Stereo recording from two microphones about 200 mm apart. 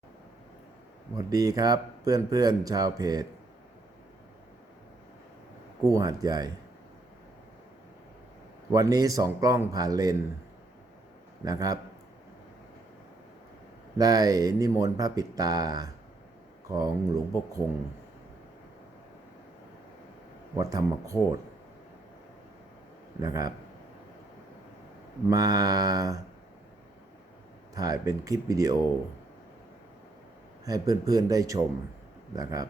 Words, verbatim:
สวัสดีครับเพื่อนเพื่อนชาวเพจกู้หาดใหญ่วันนี้สองกล้องผ่านเลนนะครับได้นิมนต์พระปิดตาของหลวงพ่อคงวัดธรรมโคตรนะครับมาถ่ายเป็นคลิปวิดีโอให้เพื่อนๆได้ชมนะครับ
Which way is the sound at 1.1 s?
20° right (ahead or behind).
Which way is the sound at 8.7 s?
20° right (ahead or behind).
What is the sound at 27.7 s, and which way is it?
Speech, 20° right (ahead or behind).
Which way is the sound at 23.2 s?
20° right (ahead or behind).